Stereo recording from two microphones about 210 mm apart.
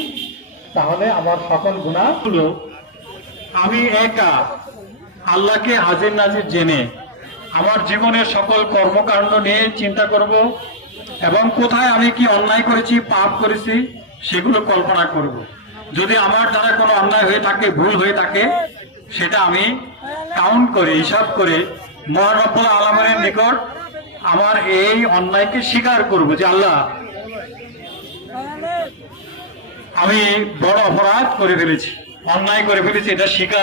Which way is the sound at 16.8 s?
70° left (ahead or behind).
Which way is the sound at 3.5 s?
75° left (ahead or behind).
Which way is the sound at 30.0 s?
70° left (ahead or behind).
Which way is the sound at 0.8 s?
45° left (ahead or behind).